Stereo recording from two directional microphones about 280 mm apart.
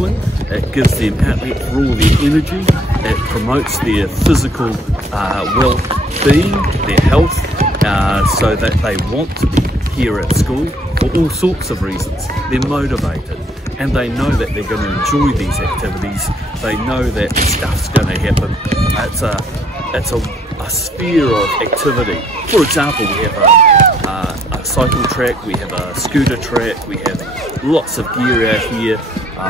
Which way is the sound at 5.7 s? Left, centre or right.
Right.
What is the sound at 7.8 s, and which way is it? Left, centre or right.
Speech, centre.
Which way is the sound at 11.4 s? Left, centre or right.
Centre.